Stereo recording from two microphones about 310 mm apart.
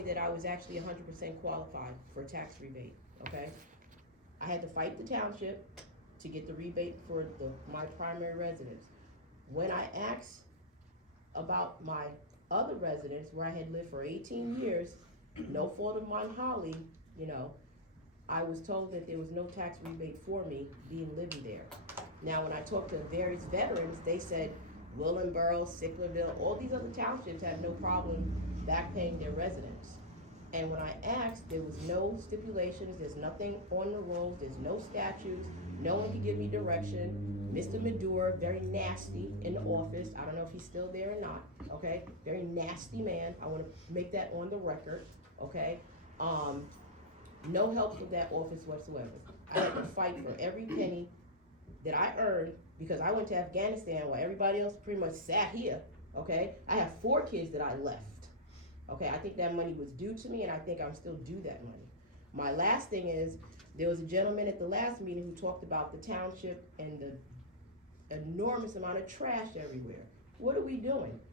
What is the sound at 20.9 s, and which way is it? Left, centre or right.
Speech, right.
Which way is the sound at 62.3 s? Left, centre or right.
Right.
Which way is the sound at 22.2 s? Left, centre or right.
Right.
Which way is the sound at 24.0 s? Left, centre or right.
Right.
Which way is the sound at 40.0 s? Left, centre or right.
Right.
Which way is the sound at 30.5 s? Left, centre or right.
Right.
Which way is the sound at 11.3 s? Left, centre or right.
Right.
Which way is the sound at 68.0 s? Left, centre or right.
Right.